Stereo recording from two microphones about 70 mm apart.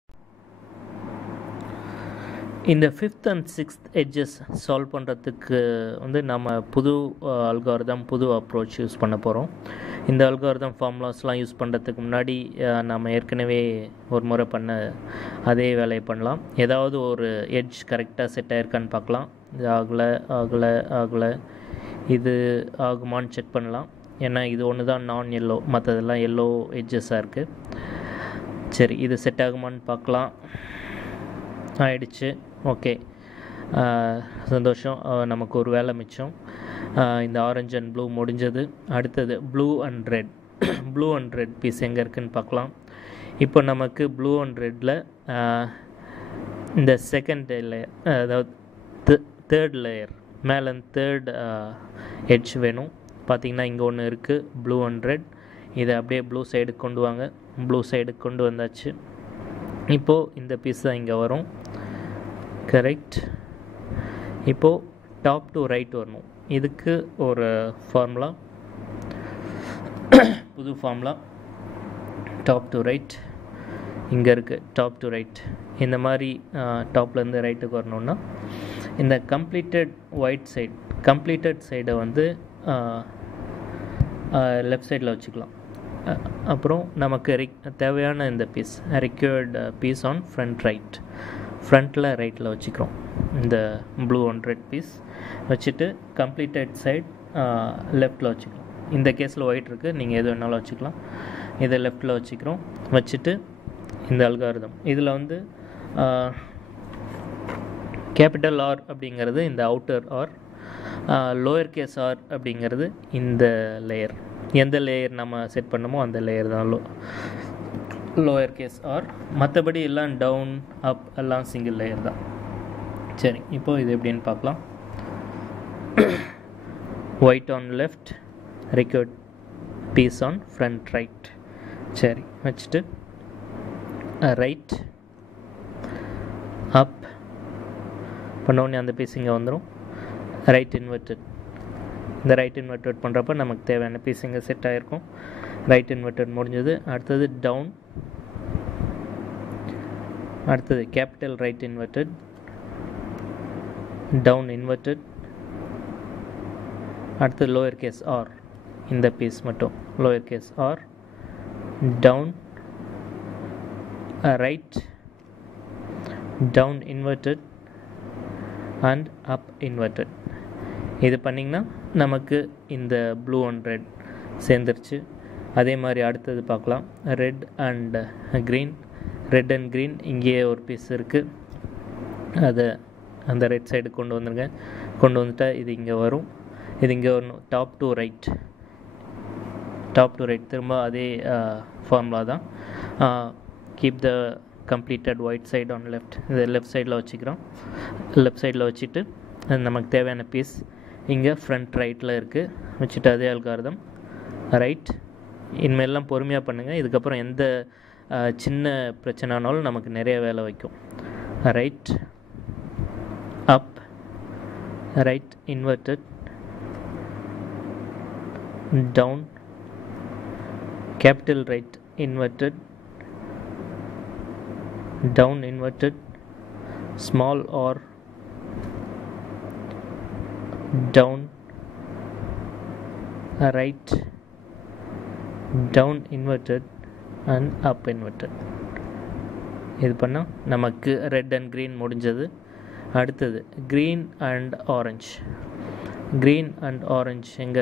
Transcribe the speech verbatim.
இந்த fifth and sixth edges solve பண்ணுறதுக்கு வந்து நம்ம புது அல்காரிதம் புது அப்ரோச் யூஸ் பண்ண போகிறோம். இந்த அல்காரிதம் ஃபார்முலாஸ்லாம் யூஸ் பண்ணுறதுக்கு முன்னாடி நம்ம ஏற்கனவே ஒரு முறை பண்ண அதே வேலையை பண்ணலாம். ஏதாவது ஒரு எட்ஜ் கரெக்டாக செட் ஆகிருக்கான்னு பார்க்கலாம். இது ஆகலை ஆகலை ஆகலை இது ஆகுமான்னு செக் பண்ணலாம். ஏன்னா இது ஒன்று தான் நான் எல்லோ, மற்றதெல்லாம் எல்லோ எட்ஜஸாக இருக்குது. சரி, இது செட் ஆகுமான்னு பார்க்கலாம். ஆயிடுச்சு. ஓகே, சந்தோஷம். நமக்கு ஒரு வேலை மிச்சம். இந்த ஆரஞ்சு அண்ட் ப்ளூ முடிஞ்சது. அடுத்தது blue and red. Blue and red piece எங்கே இருக்குதுன்னு பார்க்கலாம். இப்போ நமக்கு ப்ளூ அண்ட் ரெட்டில் இந்த செகண்ட் லேயர், அதாவது தேர்ட் லேயர் மேலே தேர்ட் எட்ஜ் வேணும். பார்த்திங்கன்னா இங்கே ஒன்று இருக்குது ப்ளூ அண்ட் ரெட். இதை அப்படியே ப்ளூ சைடுக்கு கொண்டு வாங்க. ப்ளூ சைடுக்கு கொண்டு வந்தாச்சு. இப்போது இந்த பீஸ் தான் இங்கே வரும். கரெக்ட். இப்போது டாப் டு ரைட் வரணும். இதுக்கு ஒரு ஃபார்முலா, புது ஃபார்முலா. டாப் டு ரைட் இங்கே இருக்குது. டாப் டு ரைட் இந்த மாதிரி டாப்லேருந்து ரைட்டுக்கு வரணுன்னா இந்த கம்ப்ளீட்டட் ஒயிட் சைட், கம்ப்ளீட்டட் சைடை வந்து லெஃப்ட் சைடில் வச்சுக்கலாம். அப்புறம் நமக்கு ரெக் தேவையான இந்த piece required peace on front right, ஃப்ரண்ட்டில் ரைட்டில் வச்சுக்கிறோம். இந்த ப்ளூ அண்ட் ரெட் பீஸ் வச்சுட்டு கம்ப்ளீட்டட் சைட் லெஃப்டில் வச்சுக்கலாம். இந்த கேஸில் ஒயிட் இருக்குது, நீங்கள் எது வேணாலும் வச்சுக்கலாம். இதை லெஃப்டில் வச்சுக்கிறோம். வச்சுட்டு இந்த அல்காரிதம் இதில் வந்து கேபிட்டல் ஆர் அப்படிங்கிறது இந்த outer R, lower case R அப்படிங்கிறது இந்த லேயர். எந்த லேயர் நம்ம செட் பண்ணமோ அந்த லேயர் தான் லோ லோயர் கேஸ் ஆர். மற்றபடி எல்லாம் டவுன் அப் எல்லாம் சிங்கிள் லேயர் தான். சரி, இப்போது இது எப்படின்னு பார்க்கலாம். White on left, required peace on front right. சரி, வச்சுட்டு ரைட் அப் பண்ணோடனே அந்த பீஸ் இங்கே வந்துடும். ரைட் இன்வெர்டட், இந்த ரைட் இன்வெர்டட் பண்ணுறப்ப நமக்கு தேவையான பீஸ் இங்கே செட் ஆகிருக்கும். ரைட் இன்வெர்டட் முடிஞ்சது. அடுத்தது டவுன், அடுத்தது capital right inverted, down inverted, அடுத்தது லோயர் கேஸ் ஆர். இந்த பீஸ் மட்டும் lower case R, down right, down inverted and up inverted. இது பண்ணிங்கன்னா நமக்கு இந்த ப்ளூ அண்ட் ரெட் சேர்ந்துருச்சு. அதே மாதிரி அடுத்தது பார்க்கலாம். Red and green. Red and green இங்கேயே ஒரு பீஸ் இருக்குது. அதை அந்த ரெட் சைடு கொண்டு வந்துருங்க. கொண்டு வந்துட்டால் இது இங்கே வரும். இது இங்கே வரணும். Top to right, top to right திரும்ப அதே ஃபார்முலா தான். Keep the completed white side on left. இதை லெஃப்ட் சைடில் வச்சுக்கிறோம். லெஃப்ட் சைடில் வச்சுட்டு நமக்கு தேவையான பீஸ் இங்கே ஃப்ரண்ட் ரைட்டில் இருக்குது. வச்சுட்டு அதே அல்காரிதம் ரைட். இனிமேலாம் பொறுமையாக பண்ணுங்கள். இதுக்கப்புறம் எந்த சின்ன பிரச்சனைனாலும் நமக்கு நிறைய வேலை வைக்கும். Right up, right inverted, down, capital right inverted, down inverted, small R, down right, down inverted and up inverted. இது பண்ணால் நமக்கு ரெட் அண்ட் க்ரீன் முடிஞ்சது. அடுத்தது green and orange. Green and orange எங்கே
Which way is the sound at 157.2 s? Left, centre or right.
Centre.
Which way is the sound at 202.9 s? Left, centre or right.
Centre.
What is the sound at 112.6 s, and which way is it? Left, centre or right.
Speech, centre.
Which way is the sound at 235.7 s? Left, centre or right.
Centre.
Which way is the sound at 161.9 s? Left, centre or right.
Centre.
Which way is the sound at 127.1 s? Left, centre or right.
Centre.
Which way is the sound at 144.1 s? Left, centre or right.
Centre.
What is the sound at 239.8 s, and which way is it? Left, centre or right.
Speech, centre.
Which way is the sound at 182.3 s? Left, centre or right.
Centre.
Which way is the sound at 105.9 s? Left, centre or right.
Centre.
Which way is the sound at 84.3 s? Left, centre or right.
Centre.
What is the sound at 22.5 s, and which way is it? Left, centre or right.
Speech, centre.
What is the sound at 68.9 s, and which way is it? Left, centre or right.
Throat clearing, centre.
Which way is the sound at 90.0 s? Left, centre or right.
Centre.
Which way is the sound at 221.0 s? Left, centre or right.
Centre.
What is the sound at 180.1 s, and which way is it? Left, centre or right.
Speech, centre.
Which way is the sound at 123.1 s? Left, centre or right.
Centre.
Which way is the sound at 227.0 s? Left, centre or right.
Centre.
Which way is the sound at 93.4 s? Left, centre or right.
Centre.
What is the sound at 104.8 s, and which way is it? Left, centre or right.
Speech, centre.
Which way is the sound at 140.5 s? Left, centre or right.
Centre.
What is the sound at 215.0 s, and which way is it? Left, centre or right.
Speech, centre.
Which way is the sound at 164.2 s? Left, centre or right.
Centre.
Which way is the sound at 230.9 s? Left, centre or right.
Centre.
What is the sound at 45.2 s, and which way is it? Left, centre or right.
A man's voice, centre.